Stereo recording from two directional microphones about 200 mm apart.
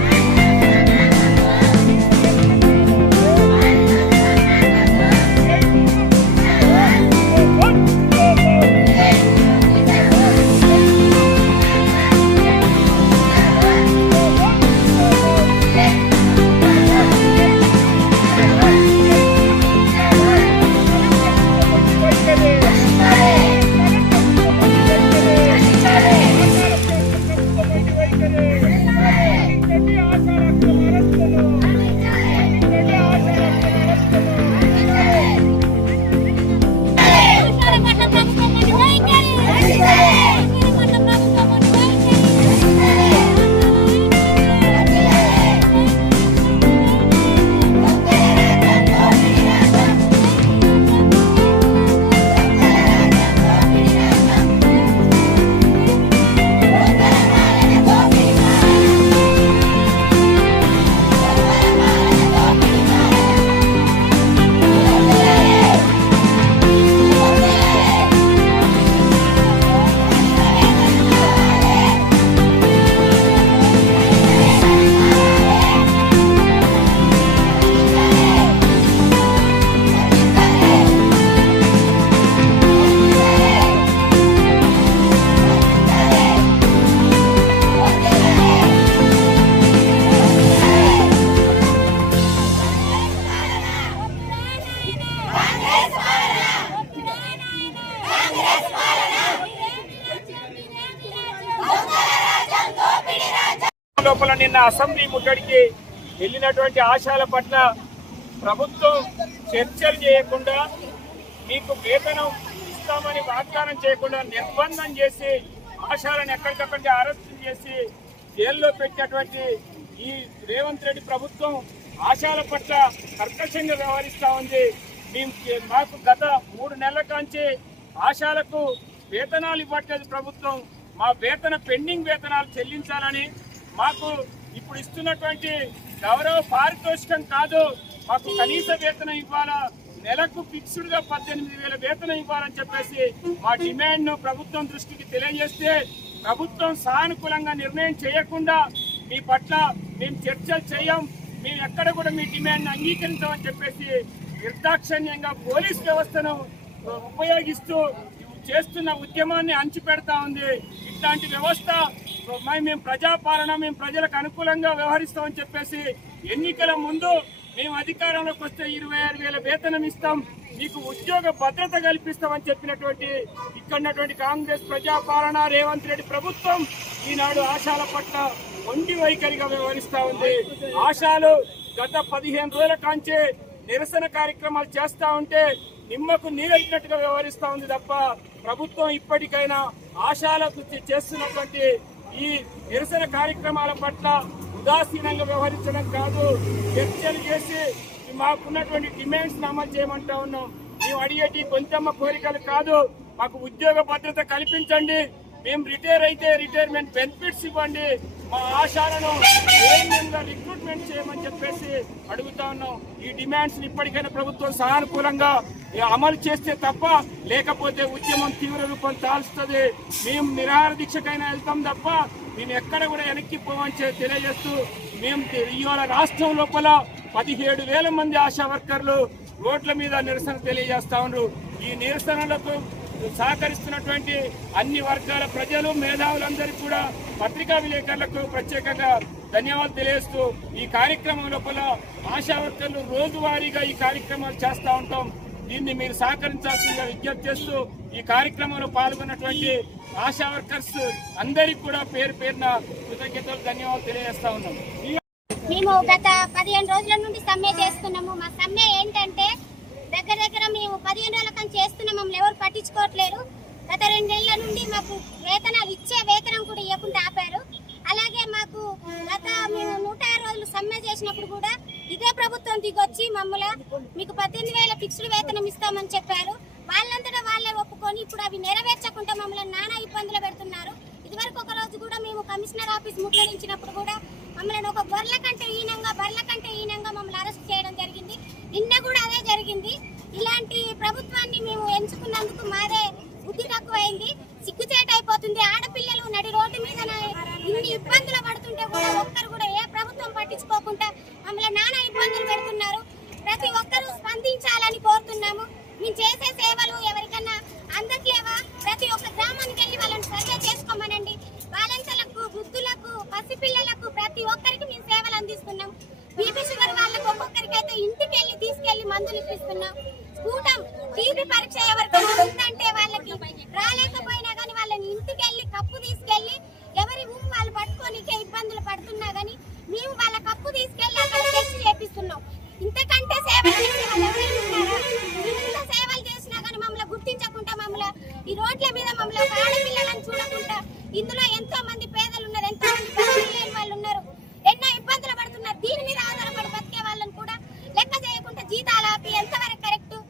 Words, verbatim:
లోపల నిన్న అసెంబ్లీ ముట్టడికి వెళ్ళినటువంటి ఆశాల పట్ల ప్రభుత్వం చర్చలు చేయకుండా మీకు వేతనం ఇస్తామని వాగ్దానం చేయకుండా నిర్బంధం చేసి ఆశాలను ఎక్కడికక్కడికి అరెస్ట్ చేసి జైల్లో పెట్టినటువంటి ఈ రేవంత్ రెడ్డి ప్రభుత్వం ఆశాల పట్ల కర్కశంగా వ్యవహరిస్తూ ఉంది. మేము మాకు గత మూడు నెలల కాంచి ఆశాలకు వేతనాలు ఇవ్వట్లేదు ప్రభుత్వం. మా వేతన పెండింగ్ వేతనాలు చెల్లించాలని, మాకు ఇప్పుడు ఇస్తున్నటువంటి గౌరవ పారితోషికం కాదు, మాకు కనీస వేతనం ఇవ్వాలా, నెలకు ఫిక్స్డ్ గా పద్దెనిమిది వేల వేతనం ఇవ్వాలని చెప్పేసి మా డిమాండ్ ను ప్రభుత్వం దృష్టికి తెలియజేస్తే ప్రభుత్వం సానుకూలంగా నిర్ణయం చేయకుండా మీ పట్ల మేము చర్చలు చేయం, మేము ఎక్కడ కూడా మీ డిమాండ్ అంగీకరించామని చెప్పేసి నిర్దాక్షిణ్యంగా పోలీస్ వ్యవస్థను ఉపయోగిస్తూ చేస్తున్న ఉద్యమాన్ని అణచిపెడతా ఉంది. ఇట్లాంటి వ్యవస్థ మేము ప్రజాపాలన, మేము ప్రజలకు అనుకూలంగా వ్యవహరిస్తామని చెప్పేసి ఎన్నికల ముందు మేము అధికారంలోకి వస్తే ఇరవై ఆరు వేల వేతనం ఇస్తాం, మీకు ఉద్యోగ భద్రత కల్పిస్తామని చెప్పినటువంటి ఇక్కడున్నటువంటి కాంగ్రెస్ ప్రజాపాలన రేవంత్ రెడ్డి ప్రభుత్వం ఈనాడు ఆశాల పట్ల మొండి వైఖరిగా వ్యవహరిస్తా ఉంది. ఆశాలు గత పదిహేను రోజుల కాంచే నిరసన కార్యక్రమాలు చేస్తా ఉంటే నిమ్మకు నీరెట్టినట్టుగా వ్యవహరిస్తా ఉంది తప్ప ప్రభుత్వం ఇప్పటికైనా ఆశాలకు చేస్తున్నటువంటి ఈ నిరసన కార్యక్రమాల పట్ల ఉదాసీనంగా వ్యవహరించడం కాదు, చర్చలు చేసి మాకున్నటువంటి డిమాండ్స్ అమలు చేయమంటా ఉన్నాం. మేము అడిగేటి కొంచెమ్మ కోరికలు కాదు, మాకు ఉద్యోగ భద్రత కల్పించండి, మేము రిటైర్ అయితే రిటైర్మెంట్ బెనిఫిట్స్ ఇవ్వండి, మా ఆశాలను రిక్రూట్మెంట్ చేయమని చెప్పేసి అడుగుతా ఉన్నాం. ఈ డిమాండ్స్ ఇప్పటికైనా ప్రభుత్వం సానుకూలంగా అమలు చేస్తే తప్ప, లేకపోతే ఉద్యమం తీవ్ర రూపం తాల్చుతుంది. మేము నిరాహార దీక్షకైనా వెళ్తాం తప్ప మేము ఎక్కడ కూడా వెనక్కి పోవని తెలియజేస్తూ, మేము ఇవాళ రాష్ట్రం లోపల పదిహేడు వేల మంది ఆశా వర్కర్లు రోడ్ల మీద నిరసన తెలియజేస్తా ఉన్నారు. ఈ నిరసనలకు సహకరిస్తున్నటువంటి అన్ని వర్గాల ప్రజలు, మేధావులందరికీ కూడా పత్రికా విలేకరులకు ప్రత్యేకంగా ధన్యవాదాలు తెలియజేస్తూ, ఈ కార్యక్రమం లోపల ఆశా వర్కర్లు రోజువారీగా ఈ కార్యక్రమాలు చేస్తూ ఉంటాం. దీన్ని మీరు సహకరించాల్సిందిగా విజ్ఞప్తి చేస్తూ, ఈ కార్యక్రమంలో పాల్గొన్నటువంటి ఆశా వర్కర్స్ అందరికీ కూడా పేరు పేరున కృతజ్ఞతలు ధన్యవాదాలు తెలియజేస్తా ఉన్నాం. మేము గత పదిహేను రోజుల నుండి సమ్మె చేస్తున్నాము. మా సమ్మె ఏంటంటే దగ్గర దగ్గర మేము పదిహేను రోజుల కానీ చేస్తున్నాం, మమ్మల్ని ఎవరు పట్టించుకోవట్లేరు. గత రెండేళ్ల నుండి మాకు వేతనాలు ఇచ్చే వేతనం కూడా ఇవ్వకుండా ఆపారు. అలాగే మాకు గత మేము నూట యాభై రోజులు సమ్మె చేసినప్పుడు కూడా ఇదే ప్రభుత్వం దిగొచ్చి మమ్మల్ని మీకు పద్దెనిమిది వేల ఫిక్స్డ్ వేతనం ఇస్తామని చెప్పారు. వాళ్ళంతటా వాళ్ళే ఒప్పుకొని ఇప్పుడు అవి నెరవేర్చకుండా మమ్మల్ని నానా ఇబ్బందులు పెడుతున్నారు. ఇదివరకు ఒక రోజు కూడా మేము కమిషనర్ ఆఫీస్ ముట్టడించినప్పుడు కూడా మమ్మల్ని ఒక గొర్రెల కంటే హీనంగా బర్రెల కంటే హీనంగా మమ్మల్ని అరెస్ట్ చేయడం జరిగింది. నిన్న కూడా అదే జరిగింది. ఇలాంటి ప్రభుత్వాన్ని మేము ఎంచుకున్నందుకు మాదే బుద్ధి తక్కువైంది, సిగ్గుచేటు అయిపోతుంది. ఆడపిల్లలు నడి రోడ్డు మీద ఇన్ని ఇబ్బందులు పడుతుంటే కూడా ఒక్కరు కూడా ఏ ప్రభుత్వం పట్టించుకోకుండా మమ్మల్ని నానా ఇబ్బందులు పెడుతున్నారు. ప్రతి ఒక్కరూ స్పందించాలని కోరుతున్నాము. మేము చేసే సేవలు ఎవరికన్నా అందట్లేవా? ప్రతి ఒక్క గ్రామానికి వెళ్ళి వాళ్ళని సర్వే చేసుకోమనండి. బాలింతలకు, వృద్ధులకు, పసిపిల్లలకు ప్రతి ఒక్కరికి మేము సేవలు అందిస్తున్నాం. బీపీ షుగర్ వాళ్ళకు ఒక్కొక్కరికి అయితే ఇంటికి వెళ్ళి తీసుకెళ్లి మందులు ఇప్పిస్తున్నాం. స్కూటం టీబీ పరీక్ష ఎవరికైనా ఉందంటే వాళ్ళకి రాలేకపోయినా కానీ వాళ్ళని ఇంటికి వెళ్ళి కప్పు తీసుకెళ్లి ఎవరి ఊరు వాళ్ళు పట్టుకోనికే ఇబ్బందులు పడుతున్నా కానీ మేము వాళ్ళ కప్పు తీసుకెళ్లి అక్కడ టెస్ట్ చేపిస్తున్నాం. ఇంతకంటే సేవలు చేసే వాళ్ళు ఎవరైనా ఉన్నారా? ఇంత సేవలు చేసినా కానీ మమ్మల్ని గుర్తించకుండా, మమ్మల్ని ఈ రోడ్ల మీద మమ్మల్ని ఆడపిల్లలను చూడకుండా, ఇందులో ఎంతో మంది పేదలు ఉన్నారు, ఎంతో మంది బతుకులు లేని వాళ్ళు ఉన్నారు, ఎన్నో ఇబ్బందులు పడుతున్నారు. దీని మీద ఆధారపడి బతికే వాళ్ళని కూడా లెక్క చేయకుండా జీతాలు ఆపి ఎంతవరకు కరెక్ట్?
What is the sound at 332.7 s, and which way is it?
Music, centre (ahead or behind).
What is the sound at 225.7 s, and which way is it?
Speech, 10° right (ahead or behind).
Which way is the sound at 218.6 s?
10° right (ahead or behind).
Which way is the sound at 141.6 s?
10° right (ahead or behind).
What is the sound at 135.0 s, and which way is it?
Speech, centre (ahead or behind).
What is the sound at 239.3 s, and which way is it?
Speech, 10° right (ahead or behind).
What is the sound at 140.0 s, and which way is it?
Vehicle, 10° right (ahead or behind).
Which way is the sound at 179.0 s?
15° right (ahead or behind).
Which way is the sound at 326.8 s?
5° right (ahead or behind).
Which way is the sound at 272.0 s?
Centre (ahead or behind).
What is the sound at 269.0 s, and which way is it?
Child singing, centre (ahead or behind).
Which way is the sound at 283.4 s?
Centre (ahead or behind).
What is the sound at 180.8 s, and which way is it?
Speech, 10° right (ahead or behind).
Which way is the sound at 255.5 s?
Centre (ahead or behind).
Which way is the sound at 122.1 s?
40° right (ahead or behind).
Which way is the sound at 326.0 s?
5° right (ahead or behind).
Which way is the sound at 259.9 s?
Centre (ahead or behind).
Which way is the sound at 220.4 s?
10° right (ahead or behind).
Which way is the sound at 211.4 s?
10° right (ahead or behind).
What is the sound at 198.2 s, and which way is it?
A man's voice, 15° right (ahead or behind).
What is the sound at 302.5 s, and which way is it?
Vehicle, 5° right (ahead or behind).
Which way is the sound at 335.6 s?
Centre (ahead or behind).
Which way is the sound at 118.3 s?
10° right (ahead or behind).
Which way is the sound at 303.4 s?
5° right (ahead or behind).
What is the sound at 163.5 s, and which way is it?
Speech, 10° right (ahead or behind).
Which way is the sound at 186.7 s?
15° right (ahead or behind).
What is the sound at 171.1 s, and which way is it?
Speech, 10° right (ahead or behind).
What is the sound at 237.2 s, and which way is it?
Speech, 10° right (ahead or behind).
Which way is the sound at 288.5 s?
5° right (ahead or behind).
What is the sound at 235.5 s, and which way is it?
Speech, 10° right (ahead or behind).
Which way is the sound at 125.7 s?
15° right (ahead or behind).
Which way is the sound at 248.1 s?
10° right (ahead or behind).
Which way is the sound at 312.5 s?
5° right (ahead or behind).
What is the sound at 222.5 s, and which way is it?
Speech, 10° right (ahead or behind).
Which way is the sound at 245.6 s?
10° right (ahead or behind).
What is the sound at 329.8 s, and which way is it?
Child singing, 5° right (ahead or behind).